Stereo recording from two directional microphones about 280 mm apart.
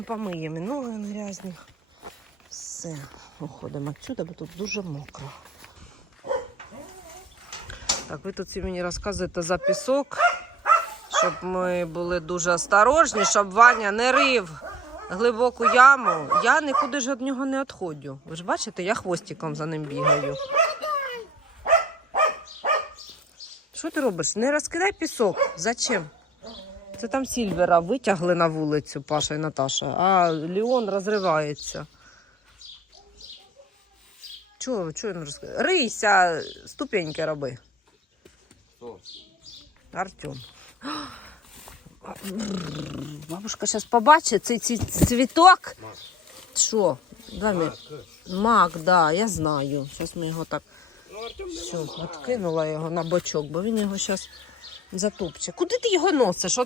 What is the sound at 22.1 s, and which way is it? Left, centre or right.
Dog, right.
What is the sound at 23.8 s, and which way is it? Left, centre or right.
Speech, centre.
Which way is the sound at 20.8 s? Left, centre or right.
Left.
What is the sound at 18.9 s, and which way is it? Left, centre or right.
Speech, centre.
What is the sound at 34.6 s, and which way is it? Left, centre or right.
Speech, centre.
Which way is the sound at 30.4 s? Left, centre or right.
Centre.